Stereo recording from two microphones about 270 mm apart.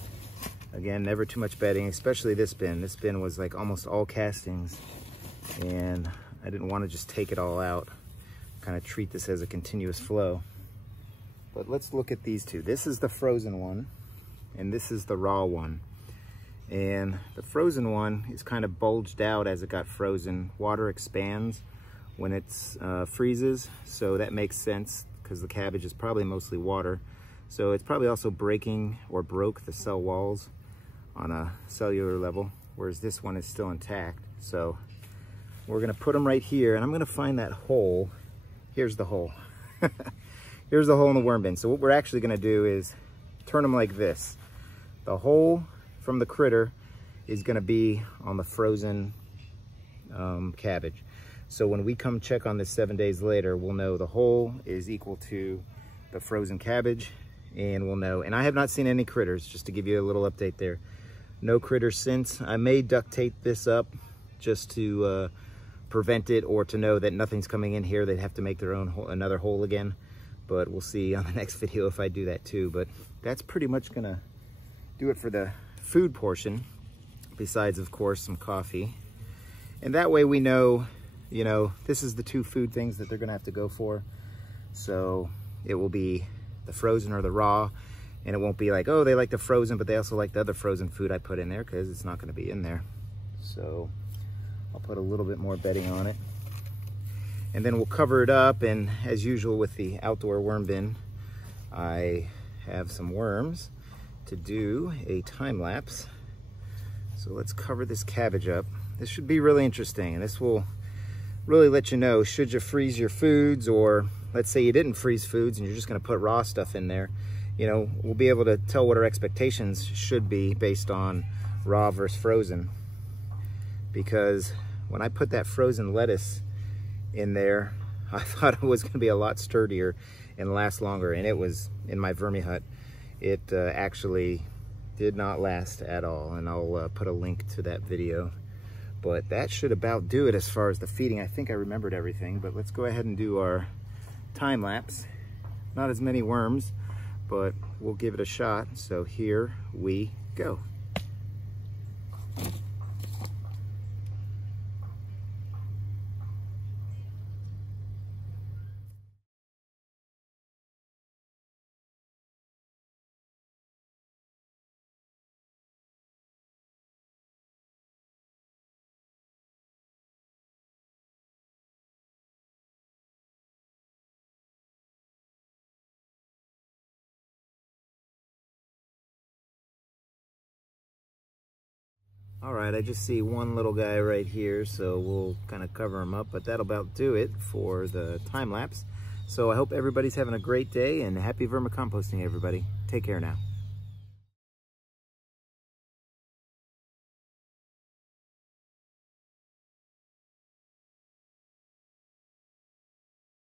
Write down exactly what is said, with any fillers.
Again, never too much bedding, especially this bin. This bin was like almost all castings, and I didn't want to just take it all out, kind of treat this as a continuous flow. But let's look at these two. This is the frozen one, and this is the raw one. And the frozen one is kind of bulged out as it got frozen. Water expands when it uh, freezes, so that makes sense because the cabbage is probably mostly water. So it's probably also breaking or broke the cell walls on a cellular level, whereas this one is still intact. So we're gonna put them right here, and I'm gonna find that hole. Here's the hole. Here's the hole in the worm bin. So what we're actually gonna do is turn them like this. The hole from the critter is gonna be on the frozen um, cabbage. So when we come check on this seven days later, we'll know the hole is equal to the frozen cabbage, and we'll know. And I have not seen any critters, just to give you a little update there. No critters since. I may duct tape this up just to uh, prevent it, or to know that nothing's coming in here. They'd have to make their own hole, another hole again. But we'll see on the next video if I do that too. But that's pretty much gonna do it for the food portion, besides of course some coffee. And that way we know, you know, this is the two food things that they're gonna have to go for. So it will be the frozen or the raw, and it won't be like, oh, they like the frozen, but they also like the other frozen food I put in there, because it's not gonna be in there. So I'll put a little bit more bedding on it. And then we'll cover it up, and as usual with the outdoor worm bin, I have some worms to do a time lapse. So let's cover this cabbage up. This should be really interesting, and this will really let you know, should you freeze your foods, or let's say you didn't freeze foods and you're just gonna put raw stuff in there. You know, we'll be able to tell what our expectations should be based on raw versus frozen. Because when I put that frozen lettuce in there, I thought it was gonna be a lot sturdier and last longer, and it was in my Vermihut. It uh, actually did not last at all, and I'll uh, put a link to that video. But that should about do it as far as the feeding. I think I remembered everything, but let's go ahead and do our time lapse. Not as many worms, but we'll give it a shot. So here we go. All right, I just see one little guy right here, so we'll kind of cover him up, but that'll about do it for the time lapse. So I hope everybody's having a great day, and happy vermicomposting, everybody. Take care now.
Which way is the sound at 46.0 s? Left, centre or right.
Centre.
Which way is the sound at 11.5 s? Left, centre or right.
Centre.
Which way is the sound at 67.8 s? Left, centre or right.
Centre.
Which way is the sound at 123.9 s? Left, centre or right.
Centre.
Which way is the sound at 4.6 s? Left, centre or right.
Left.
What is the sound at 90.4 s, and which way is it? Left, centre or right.
Speech, centre.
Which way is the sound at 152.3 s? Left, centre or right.
Left.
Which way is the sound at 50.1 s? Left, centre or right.
Centre.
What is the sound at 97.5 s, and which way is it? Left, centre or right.
Speech, centre.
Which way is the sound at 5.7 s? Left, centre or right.
Centre.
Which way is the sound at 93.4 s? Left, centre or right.
Centre.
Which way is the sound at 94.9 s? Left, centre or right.
Centre.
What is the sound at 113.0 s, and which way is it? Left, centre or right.
Speech, centre.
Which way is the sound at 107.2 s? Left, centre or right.
Centre.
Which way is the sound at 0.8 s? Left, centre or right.
Centre.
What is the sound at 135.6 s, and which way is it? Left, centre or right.
Speech, centre.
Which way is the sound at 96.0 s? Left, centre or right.
Left.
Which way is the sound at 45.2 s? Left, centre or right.
Centre.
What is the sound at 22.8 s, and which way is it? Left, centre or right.
Speech, centre.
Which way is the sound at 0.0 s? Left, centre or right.
Left.